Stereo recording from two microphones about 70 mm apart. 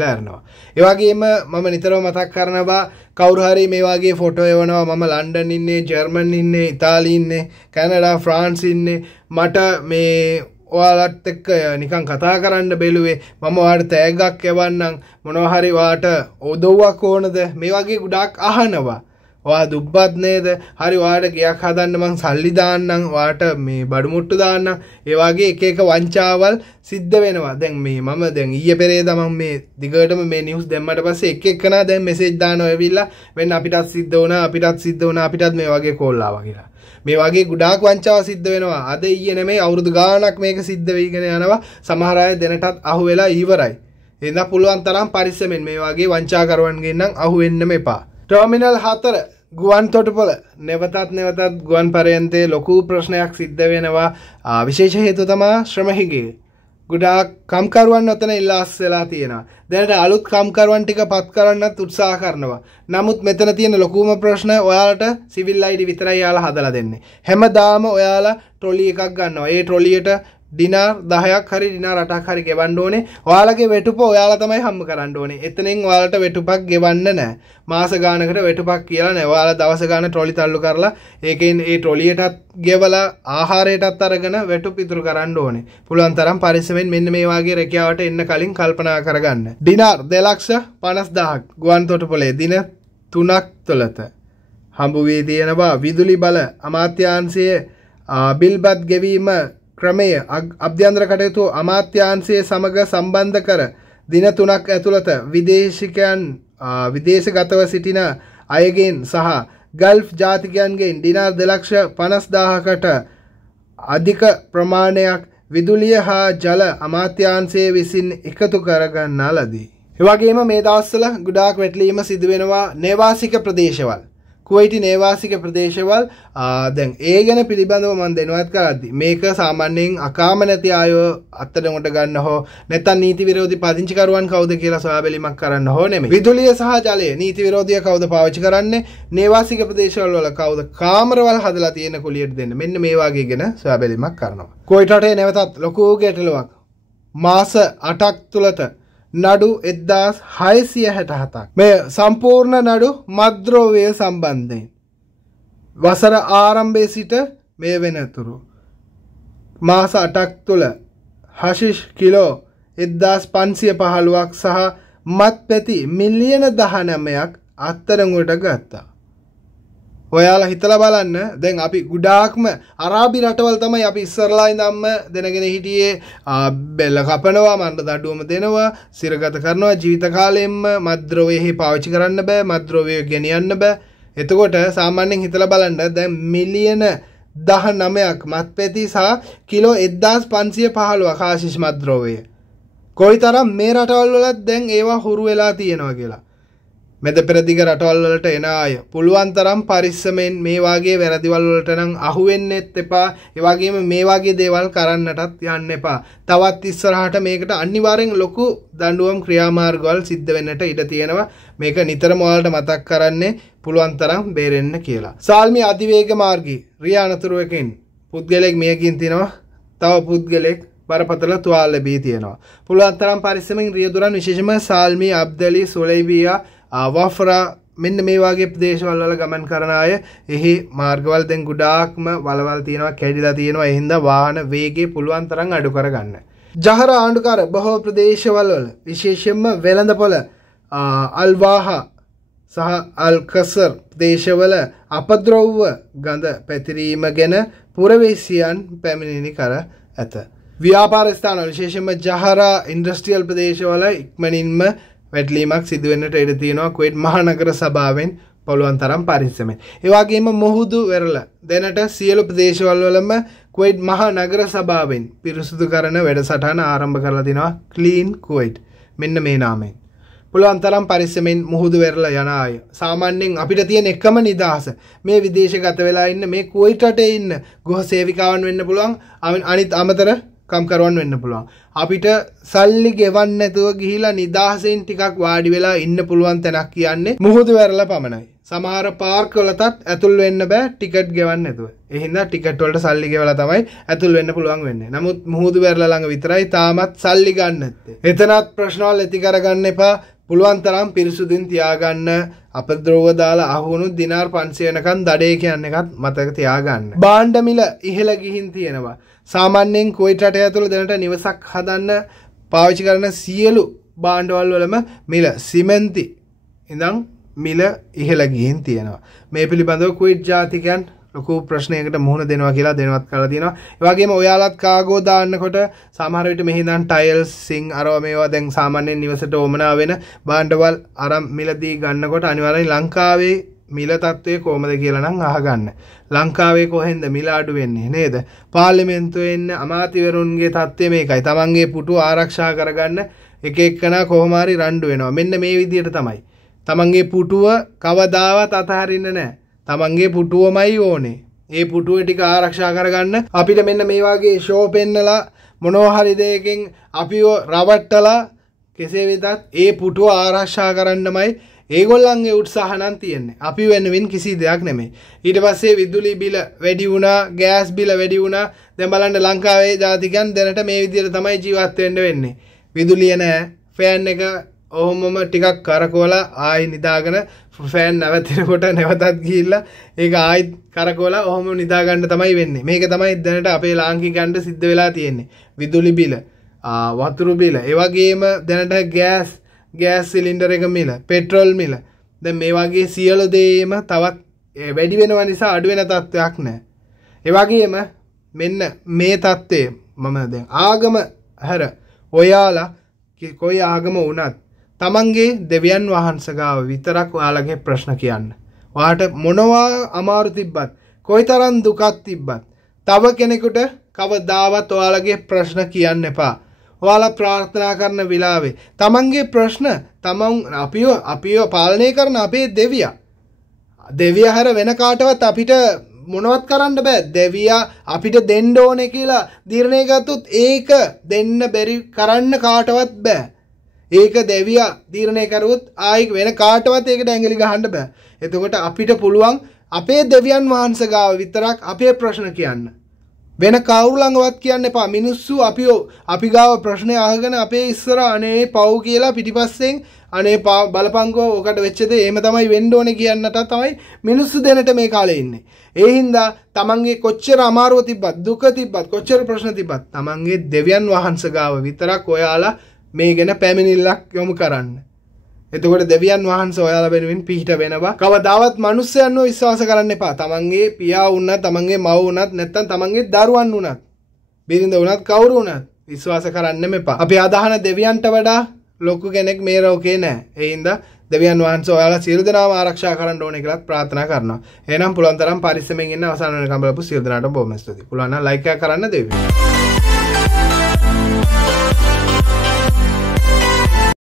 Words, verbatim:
කරනවා. ඒ වගේම මම නිතරම මතක් කරනවා කවුරු හරි මේ වගේ ෆොටෝ එවනවා මම ලන්ඩන් ඉන්නේ, ජර්මන් ඉන්නේ, ඉතාලි ඉන්නේ, කැනඩා, ෆ්‍රාන්ස් ඉන්නේ, මට මේ ඔයාලත් එක්ක නිකන් කතා කරන්න බැලුවේ, මම ඔයාලට තෑග්ගක් එවන්නම්, මොනවා හරි ඔයාලට උදව්වක් ඕනද, මේ වගේ ගොඩාක් අහනවා. ඔයා දුප්පත් නේද? හරි ඔයාලට ගයක් හදන්න මං සල්ලි දාන්නම්, ඔයාලට මේ බඩු මුට්ටු දාන්නම්. ඒ වගේ එක එක වංචාවල් සිද්ධ වෙනවා. දැන් මේ මම දැන් ඊයේ පෙරේදා මම මේ දිගටම මේ නිවුස් දැම්මට පස්සේ එක එකනා දැන් මෙසේජ් දානවා ඇවිල්ලා වෙන්න අපිටත් සිද්ධ වුණා, අපිටත් සිද්ධ වුණා, අපිටත් මේ වගේ කෝල් ආවා කියලා. මේ වගේ ගොඩාක් වංචාව සිද්ධ වෙනවා. අද ඊයේ නෙමෙයි අවුරුදු ගාණක් මේක සිද්ධ වෙයිගෙන යනවා. සමහර අය දැනටත් අහු වෙලා ඉවරයි. එහෙනම් පුළුවන් තරම් පරිස්සමෙන් මේ වගේ වංචාකරුවන්ගෙන් නම් අහු වෙන්නම එපා. ටර්මිනල් හතර ගුවන් තොටුපොළ නැවතත් නැවතත් ගුවන් පරයන්තේ ලොකු ප්‍රශ්නයක් සිද්ධ වෙනවා. විශේෂ හේතුව තමයි ශ්‍රම හිඟය. ගොඩාක් කම්කරුවන් ඔතන ඉල්ලාස් වෙලා තියෙනවා. දැනට අලුත් කම්කරුවන් ටික පත් කරන්නත් උත්සාහ කරනවා. නමුත් මෙතන තියෙන ලොකුම ප්‍රශ්නය ඔයාලට සිවිල් අයිඩි විතරයි යාලා හදලා දෙන්නේ. හැමදාම ඔයාලා ට්‍රොලි එකක් ගන්නවා. ඒ ට්‍රොලියට දිනාර් දහයක් හරි දිනාර් අටක් හරි ගෙවන්න ඕනේ. ඔයාලගේ වෙටුප ඔයාලා තමයි හම්බ කරන්න ඕනේ. එතනින් ඔයාලට වෙටුපක් ගෙවන්න නැහැ. මාස ගානකට වෙටුපක් කියලා නැහැ. ඔයාලා දවස ගාන ට්‍රොලි තල්ලු කරලා ඒකෙන් ඒ ට්‍රොලියටත් ගෙවලා ආහාරයටත් අරගෙන වෙටුප ඉතුරු කරන්න ඕනේ. පුළුවන් තරම් පරිස්සමෙන් මෙන්න මේ වාගේ රැකියාවට එන්න කලින් කල්පනා කරගන්න. දිනාර් දෙලක්ෂ පනස් දහයක් ගුවන් තොටුපොළේ දින තුනක් තුළත හම්බ වී තියෙනවා. විදුලි බල අමාත්‍යාංශයේ බිල්බත් ගෙවීම ක්‍රමය අභ්‍යන්තර කටයුතු අමාත්‍යාංශය සමග සම්බන්ධ කර දින තුනක් ඇතුළත විදේශිකයන් විදේශගතව සිටින අයගෙන් සහ ගල්ෆ් ජාතිකයන්ගෙන් දිනාර් දෙලක්ෂ පනස් දහයකට අධික ප්‍රමාණයක් විදුලිය හා ජල අමාත්‍යාංශය විසින් එකතු කරගන්නා ලදී. එවැගේම මේ දවස්වල ගොඩාක් වැටලීම සිදු වෙනවා නේවාසික ප්‍රදේශවල. කුවයිටි නේවාසික ප්‍රදේශවල දැන් ඒ ගැන පිළිබඳව මම දැනුවත් කරද්දී මේක සාමාන්‍යයෙන් අකාම නැති අයව අත්දැකීමට ගන්න හෝ නැත්නම් නීති විරෝධී පදිංචිකරුවන් කවුද කියලා සොයා බැලීමක් කරන්න හෝ නෙමෙයි. විදුලිය සහ ජලය නීති විරෝධීව කවුද පාවිච්චි කරන්නේ? නේවාසික ප්‍රදේශවල වල කවුද කාමරවල හදලා තියෙන කුලියට දෙන්න. මෙන්න මේ වගේ ගැන සොයා බැලීමක් කරනවා. කුවයිට් රටේ නැවතත් ලොකු ගැටලුවක්. මාස අටක් තුලත නඩු එක්දාස් හයසිය හැට හතක් මේ සම්පූර්ණ නඩු මද්ද්‍රව්‍ය සම්බන්ධයෙන් වසර ආරම්භයේ සිට මේ වෙනතුරු මාස අටක් තුළ හෂිෂ් කිලෝ එක්දාස් පන්සිය පහළොවක් සහ මත්පැති මිලියන දහනවයක් අත්අඩංගුවට ගත්තා. ඔයාලා හිතලා බලන්න දැන් අපි ගොඩාක්ම අරාබි රටවල් තමයි අපි ඉස්සරලා ඉඳන්ම දැනගෙන හිටියේ බෙල්ල කපනවා මරණ දඩුවම දෙනවා සිරගත කරනවා ජීවිත කාලෙම මද්ද්‍රව්‍ය පාවිච්චි කරන්න බෑ මද්ද්‍රව්‍ය ගෙනියන්න බෑ. එතකොට සාමාන්‍යයෙන් හිතලා බලන්න දැන් මිලියන දහනවයක් මත්පැති සහ කිලෝ එක්දාස් පන්සිය පහළොවක් ආශිෂ් මද්ද්‍රව්‍ය කොයිතරම් මේ රටවල් වලත් දැන් ඒවා හුරු වෙලා තියෙනවා කියලා. මෙද පෙරදිග රටවල් වලට එන අය පුළුවන් තරම් පරිස්සමෙන් මේ වාගේ වැරදිවල් වලට නම් අහු වෙන්නෙත් එපා. ඒ වගේම මේ වාගේ දේවල් කරන්නටත් යන්න එපා. තවත් ඉස්සරහට මේකට අනිවාර්යෙන් ලොකු දඬුවම් ක්‍රියාමාර්ගවල් සිද්ධ වෙන්නට ඉඩ තියෙනවා. මේක නිතරම ඔයාලට මතක් කරන්නේ පුළුවන් තරම් බේරෙන්න කියලා. සාල්මි අධිවේග මාර්ගී රියානතුරුවකින් පුද්ගලයෙක් මියගින් තිනවා. තව පුද්ගලයෙක් බරපතල තුවාල ලැබී තියෙනවා. පුළුවන් තරම් පරිස්සමෙන් රියදුරන් විශේෂයෙන්ම සාල්මි අබ්දලි සුලයිබියා වෆරා මෙන්න මේ වගේ ප්‍රදේශවල වල ගමන් කරන අය එහි මාර්ගවල දැන් ගොඩාක්ම වලවල් තියෙනවා කැඩිලා තියෙනවා. ඒ හින්දා වාහන වේගය පුළුවන් තරම් අඩු කරගන්න. ජහර ආණ්ඩුකාර බොහෝ ප්‍රදේශවල වල විශේෂයෙන්ම වෙළඳපොළ අල්වාහා සහ අල්කසර් ප්‍රදේශවල අපද්‍රව්‍ය ගඳ පැතිරීම ගැන පුරවැසියන් පැමිණිලි කර ඇත. ව්‍යාපාර ස්ථාන විශේෂයෙන්ම ජහරා ඉන්ඩස්ට්‍රියල් ප්‍රදේශවල ඉක්මනින්ම වැටලීමක් සිදු වෙන්නට ඉඩ තියෙනවා කුවේට් මහනගර සභාවෙන් පුළුවන් තරම් පරිස්සමෙන්. ඒ වගේම මුහුදු වෙරළ දැනට සියලු ප්‍රදේශවල වලම කුවේට් මහනගර සභාවෙන් පිරිසුදු කරන වැඩසටහන ආරම්භ කරලා තිනවා ක්ලීන් කුවේට්. මෙන්න මේ නාමයෙන්. පුළුවන් තරම් පරිස්සමෙන් මුහුදු වෙරළ යන අය. සාමාන්‍යයෙන් අපිට තියෙන එකම නිදහස මේ විදේශගත වෙලා ඉන්න මේ කුවේට් රටේ ඉන්න ගෘහ සේවිකාවන් වෙන්න පුළුවන්. අනිත් අමතර කම්කරුවන් වෙන්න පුළුවන්. අපිට සල්ලි ගෙවන්න නැතුව ගිහිලා නිදහසෙන් ටිකක් වාඩි වෙලා ඉන්න පුළුවන් තැනක් කියන්නේ මුහුදු වෙරළ පමණයි. සමහර පාර්ක් වලටත් ඇතුල් වෙන්න බෑ ටිකට් ගෙවන්න නැතුව. ඒ හින්දා ටිකට් වලට සල්ලි ගෙවලා තමයි ඇතුල් වෙන්න පුළුවන් වෙන්නේ. නමුත් මුහුදු වෙරළ ළඟ විතරයි තාමත් සල්ලි ගන්න නැත්තේ. එතනත් ප්‍රශ්නවල් ඇති කරගන්න එපා. පුළුවන් තරම් පිරිසුදුන් තියාගන්න. අපද්‍රව දාලා අහුණු දිනාර පන්සිය වෙනකන් දඩේ කියන එකත් මතක තියාගන්න. භාණ්ඩ මිල ඉහළ ගිහින් තියෙනවා. සාමාන්‍යයෙන් කුවේට් රටේ ඇතුළේ දැනට නිවසක් හදන්න පාවිච්චි කරන සියලු භාණ්ඩවල වලම මිල සිමෙන්ති ඉඳන් මිල ඉහළ ගිහින් තියෙනවා. මේ පිළිබඳව කුවේට් ජාතිකයන් ලොකු ප්‍රශ්නයකට මුහුණ දෙනවා කියලා දෙනවත් කරලා තියෙනවා. ඒ වගේම ඔයාලත් කාගෝ දාන්නකොට සමහර විට මෙහි ඉඳන් ටයිල්ස් සිං අරවා මේවා දැන් සාමාන්‍යයෙන් නිවසට ඕමනා වෙන භාණ්ඩවල අරන් මිලදී ගන්නකොට අනිවාර්යයෙන් ලංකාවේ මිල තත්ත්වය කොහොමද කියලා නම් අහගන්න. ලංකාවේ කොහෙන්ද මිල අඩු වෙන්නේ නේද? පාර්ලිමේන්තුවේ ඉන්න අමාත්‍යවරුන්ගේ තත්ත්වය මේකයි. තමන්ගේ පුටු ආරක්ෂා කරගන්න එක එක්කනා කොහොම හරි රණ්ඩු වෙනවා. මෙන්න මේ විදිහට තමයි. තමන්ගේ පුටුව කවදාවත් අතහරින්න නැහැ. තමන්ගේ පුටුවමයි ඕනේ. ඒ පුටුව ටික ආරක්ෂා කරගන්න අපිට මෙන්න මේ වගේ ෂෝ පෙන්නලා මොනවා හරි දෙයකින් අපිව රවට්ටලා කෙසේ වෙතත් ඒ පුටුව ආරක්ෂා කරන්නමයි ඒගොල්ලන්ගේ උත්සාහ නම් තියෙන්නේ. අපි වෙනුවෙන් කිසි දෙයක් නෙමෙයි. ඊට පස්සේ විදුලි බිල වැඩි වුණා, ගෑස් බිල වැඩි වුණා. දැන් බලන්න ලංකාවේ ජාතිකයන් දැනට මේ විදිහට තමයි ජීවත් වෙන්න වෙන්නේ. විදුලිය නැහැ, ෆෑන් එක ඔහොමම ටිකක් කරකවලා ආයි නිදාගෙන ෆෑන් නැවතිනකොට නැවතත් ගිහිල්ලා ඒක ආයි කරකවලා ඔහොම නිදා ගන්න තමයි වෙන්නේ. මේක තමයි දැනට අපේ ලාංකිකයන්ට සිද්ධ වෙලා තියෙන්නේ. විදුලි බිල, වතුරු බිල, ඒ වගේම දැනට ගෑස් ගෑස් සිලින්ඩර් එක මිල, පෙට්‍රල් මිල. දැන් මේ වගේ සියලු දේම තවත් වැඩි වෙනවා නිසා අඩු වෙන තත්ත්වයක් නැහැ. ඒ වගේම මෙන්න මේ තත්ත්වය මම දැන් ආගම හැර ඔයාලා කොයි ආගම වුණත් තමන්ගේ දෙවියන් වහන්සේ ගාව විතරක් ඔයාලගේ ප්‍රශ්න කියන්න. ඔයාට මොනවා අමාරු තිබ්බත්, කොයිතරම් දුකක් තිබ්බත්, තව කෙනෙකුට කවදාවත් ඔයාලගේ ප්‍රශ්න කියන්න එපා. ඔයාලා ප්‍රාර්ථනා කරන වෙලාවේ තමන්ගේ ප්‍රශ්න තමන් අපිව අපිව පාලනය කරන අපේ දෙවියා. දෙවියා හැර වෙන කාටවත් අපිට මොනවත් කරන්න බෑ. දෙවියා අපිට දෙන්න ඕනේ කියලා දිර්ණය ගත්තොත් ඒක දෙන්න බැරි කරන්න කාටවත් බෑ. ඒක දෙවියා තීරණය කරුවොත් ආයි වෙන කාටවත් ඒකට ඇඟිලි ගහන්න බෑ. එතකොට අපිට පුළුවන් අපේ දෙවියන් වහන්සේ ගාව විතරක් අපේ ප්‍රශ්න කියන්න. වෙන කවුරු ළඟවත් කියන්න එපා. මිනිස්සු අපි අපි ගාව ප්‍රශ්න අහගෙන අපේ ඉස්සර අනේ පව් කියලා පිටිපස්සෙන් අනේ බලපංකෝ ඔකට වෙච්ච දේ එහෙම තමයි වෙන්න ඕනේ කියන්නට තමයි මිනිස්සු දෙනට මේ කාලේ ඉන්නේ. ඒ හින්දා තමන්ගේ කොච්චර අමාරුව තිබ්බත්, දුක තිබ්බත්, කොච්චර ප්‍රශ්න තිබ්බත් තමන්ගේ දෙවියන් වහන්සේ ගාව විතරක් ඔයාලා මේ ගැන පැමිණිල්ලක් යොමු කරන්න. එතකොට දෙවියන් වහන්සේ ඔයාලා වෙනුවෙන් පිහිට වෙනවා. කවදාවත් මිනිස්සුන්ව විශ්වාස කරන්න එපා. තමන්ගේ පියා වුණත්, තමන්ගේ මව වුණත්, නැත්නම් තමන්ගේ දරුවන් වුණත්, බිරිඳ වුණත්, කවුරු වුණත් විශ්වාස කරන්න එපා. අපි අදහන දෙවියන්ට වඩා ලොකු කෙනෙක් මේ ලෝකේ නැහැ. ඒ හින්දා දෙවියන් වහන්සේ ඔයාලා සියලු දෙනාම ආරක්ෂා කරන්න ඕනේ කියලා ප්‍රාර්ථනා කරනවා. එහෙනම් පුළුවන් තරම් පරිස්සමෙන් ඉන්න අවසන් වෙනකම් බලපු සියලු දෙනාට බොහොම ස්තුතියි. පුළුවන් නම් ලයික් එක කරන්න දෙවියන්.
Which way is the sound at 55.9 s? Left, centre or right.
Right.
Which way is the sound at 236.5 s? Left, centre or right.
Centre.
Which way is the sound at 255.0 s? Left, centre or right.
Centre.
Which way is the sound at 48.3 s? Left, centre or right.
Centre.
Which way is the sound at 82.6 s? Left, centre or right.
Centre.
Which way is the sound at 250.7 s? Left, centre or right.
Right.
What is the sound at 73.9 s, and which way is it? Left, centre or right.
Speech, centre.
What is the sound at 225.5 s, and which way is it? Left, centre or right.
Speech, right.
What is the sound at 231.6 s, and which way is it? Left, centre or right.
Speech, right.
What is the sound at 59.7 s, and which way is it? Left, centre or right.
Speech, right.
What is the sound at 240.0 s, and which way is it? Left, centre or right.
Speech, right.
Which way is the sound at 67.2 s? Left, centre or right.
Centre.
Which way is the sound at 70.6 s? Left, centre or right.
Centre.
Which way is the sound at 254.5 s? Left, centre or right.
Centre.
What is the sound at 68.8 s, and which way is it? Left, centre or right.
Speech, centre.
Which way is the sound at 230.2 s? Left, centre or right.
Centre.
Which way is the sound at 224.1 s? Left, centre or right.
Centre.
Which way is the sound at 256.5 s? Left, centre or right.
Centre.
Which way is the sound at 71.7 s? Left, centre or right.
Right.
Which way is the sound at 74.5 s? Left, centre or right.
Centre.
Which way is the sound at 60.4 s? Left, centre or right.
Centre.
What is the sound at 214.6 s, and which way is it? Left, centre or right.
Speech, centre.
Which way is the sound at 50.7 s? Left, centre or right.
Right.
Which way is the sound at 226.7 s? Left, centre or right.
Centre.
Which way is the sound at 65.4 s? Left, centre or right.
Right.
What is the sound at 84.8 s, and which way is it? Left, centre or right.
Speech, right.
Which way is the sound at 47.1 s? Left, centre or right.
Centre.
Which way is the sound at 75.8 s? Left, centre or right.
Centre.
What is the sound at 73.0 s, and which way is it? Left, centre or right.
Speech, centre.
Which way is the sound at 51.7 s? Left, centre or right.
Centre.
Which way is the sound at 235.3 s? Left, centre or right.
Centre.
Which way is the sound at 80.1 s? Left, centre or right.
Centre.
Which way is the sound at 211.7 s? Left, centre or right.
Centre.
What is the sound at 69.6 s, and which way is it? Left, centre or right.
Speech, centre.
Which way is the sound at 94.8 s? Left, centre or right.
Centre.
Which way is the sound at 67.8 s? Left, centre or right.
Centre.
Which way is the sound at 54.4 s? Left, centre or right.
Centre.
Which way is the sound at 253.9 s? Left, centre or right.
Centre.